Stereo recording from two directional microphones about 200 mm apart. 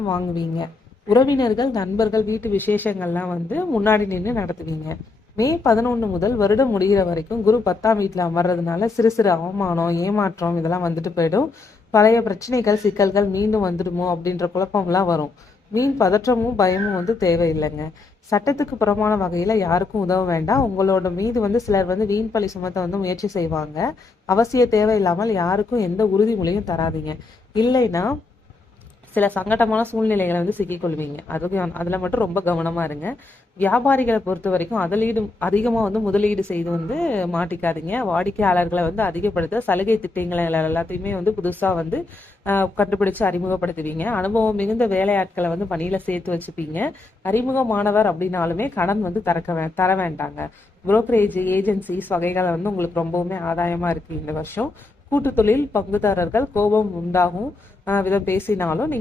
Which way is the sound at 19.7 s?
15° left (ahead or behind).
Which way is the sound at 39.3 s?
10° left (ahead or behind).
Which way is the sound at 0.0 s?
20° left (ahead or behind).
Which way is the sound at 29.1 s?
10° left (ahead or behind).